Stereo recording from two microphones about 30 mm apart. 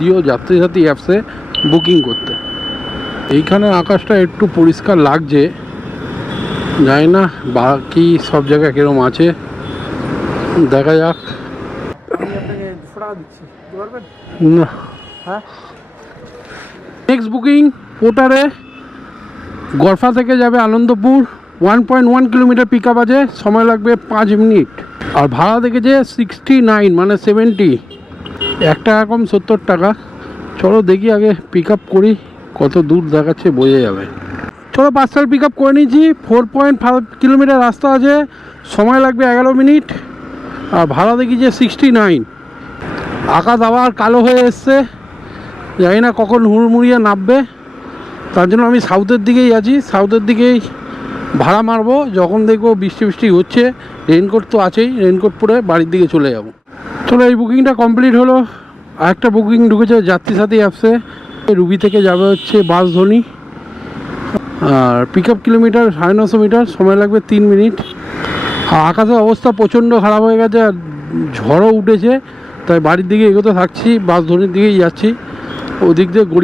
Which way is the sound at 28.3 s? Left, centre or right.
Right.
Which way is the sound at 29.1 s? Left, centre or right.
Centre.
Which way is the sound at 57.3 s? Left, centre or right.
Centre.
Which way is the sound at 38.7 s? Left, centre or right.
Centre.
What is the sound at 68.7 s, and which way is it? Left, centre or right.
Speech, centre.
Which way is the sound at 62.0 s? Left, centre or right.
Centre.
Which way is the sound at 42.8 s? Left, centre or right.
Centre.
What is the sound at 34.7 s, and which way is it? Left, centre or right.
Speech, centre.